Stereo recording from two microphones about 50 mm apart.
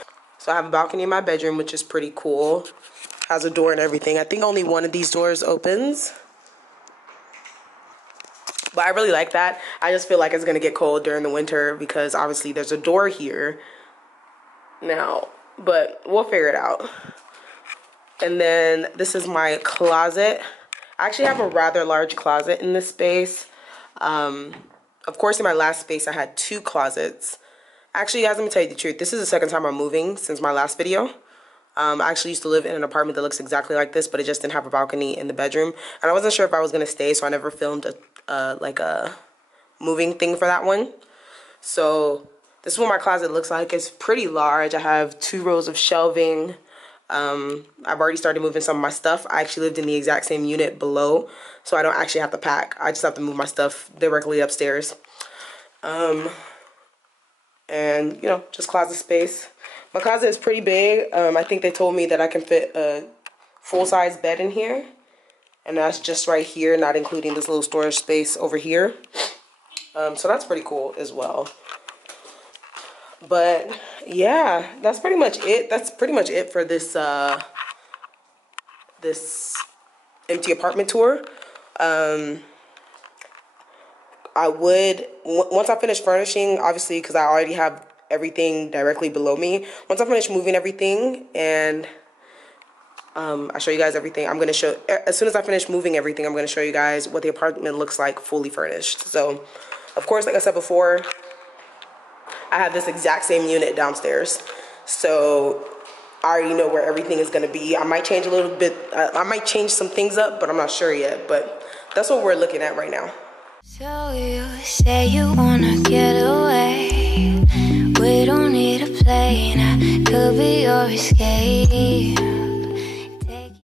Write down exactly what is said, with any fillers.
So I have a balcony in my bedroom, which is pretty cool. Has a door and everything. I think only one of these doors opens. But I really like that. I just feel like it's going to get cold during the winter because obviously there's a door here now. But we'll figure it out. And then this is my closet. I actually have a rather large closet in this space. Um, of course, in my last space, I had two closets. Actually, guys, let me tell you the truth. This is the second time I'm moving since my last video. Um, I actually used to live in an apartment that looks exactly like this, but it just didn't have a balcony in the bedroom. And I wasn't sure if I was going to stay, so I never filmed a, uh, like a moving thing for that one. So this is what my closet looks like. It's pretty large. I have two rows of shelving. Um, I've already started moving some of my stuff. I actually lived in the exact same unit below, so I don't actually have to pack. I just have to move my stuff directly upstairs. Um, and, you know, just closet space. My closet is pretty big. Um, I think they told me that I can fit a full-size bed in here. And that's just right here, not including this little storage space over here. Um, so that's pretty cool as well. But yeah, that's pretty much it. That's pretty much it for this uh, this empty apartment tour. Um, I would, once I finish furnishing, obviously, because I already have everything directly below me. Once I finish moving everything and um, I show you guys everything, I'm going to show, as soon as I finish moving everything, I'm going to show you guys what the apartment looks like fully furnished. So, of course, like I said before, I have this exact same unit downstairs, so I already know where everything is going to be. I might change a little bit, uh, I might change some things up, but I'm not sure yet, but that's what we're looking at right now. So you say you want to get away, we don't need a plane, I could be your escape.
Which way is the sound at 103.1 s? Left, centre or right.
Centre.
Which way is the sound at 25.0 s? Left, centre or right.
Centre.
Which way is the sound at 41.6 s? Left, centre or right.
Centre.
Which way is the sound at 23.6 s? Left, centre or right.
Centre.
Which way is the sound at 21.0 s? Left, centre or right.
Centre.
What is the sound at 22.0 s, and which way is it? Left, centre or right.
Speech, left.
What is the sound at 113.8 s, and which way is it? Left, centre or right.
Music, centre.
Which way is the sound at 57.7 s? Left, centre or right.
Centre.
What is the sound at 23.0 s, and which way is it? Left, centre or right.
Speech, left.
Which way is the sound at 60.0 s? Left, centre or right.
Left.